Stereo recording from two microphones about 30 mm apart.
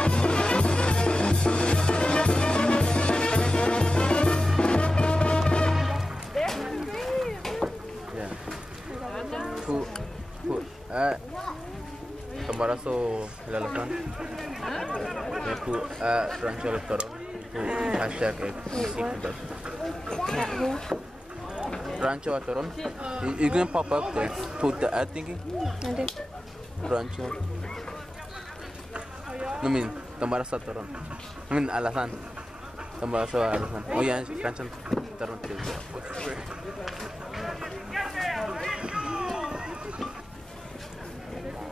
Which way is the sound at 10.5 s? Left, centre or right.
Right.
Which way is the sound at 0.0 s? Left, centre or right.
Left.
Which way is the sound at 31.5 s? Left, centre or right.
Right.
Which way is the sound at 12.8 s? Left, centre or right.
Right.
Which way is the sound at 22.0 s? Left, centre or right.
Right.